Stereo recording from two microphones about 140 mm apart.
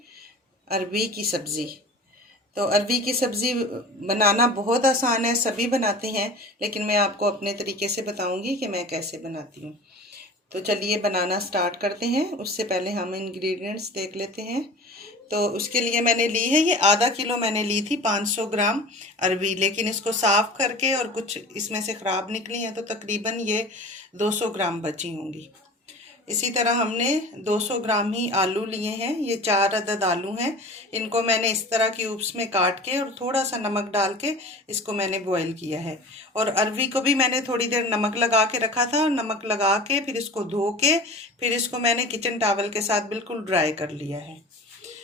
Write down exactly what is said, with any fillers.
अरबी की सब्ज़ी। तो अरबी की सब्ज़ी बनाना बहुत आसान है, सभी बनाते हैं, लेकिन मैं आपको अपने तरीके से बताऊंगी कि मैं कैसे बनाती हूँ। तो चलिए बनाना स्टार्ट करते हैं। उससे पहले हम इंग्रेडिएंट्स देख लेते हैं। तो उसके लिए मैंने ली है, ये आधा किलो मैंने ली थी पाँच सौ ग्राम अरबी, लेकिन इसको साफ़ करके और कुछ इसमें से ख़राब निकली हैं तो तकरीबन ये दो सौ ग्राम बची होंगी। इसी तरह हमने दो सौ ग्राम ही आलू लिए हैं, ये चार अदद आलू हैं। इनको मैंने इस तरह क्यूब्स में काट के और थोड़ा सा नमक डाल के इसको मैंने बॉईल किया है। और अरबी को भी मैंने थोड़ी देर नमक लगा के रखा था, और नमक लगा के फिर इसको धो के फिर इसको मैंने किचन टॉवल के साथ बिल्कुल ड्राई कर लिया है।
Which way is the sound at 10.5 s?
90° right.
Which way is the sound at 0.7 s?
90° right.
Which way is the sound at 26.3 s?
55° right (ahead or behind).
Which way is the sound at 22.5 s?
60° right (ahead or behind).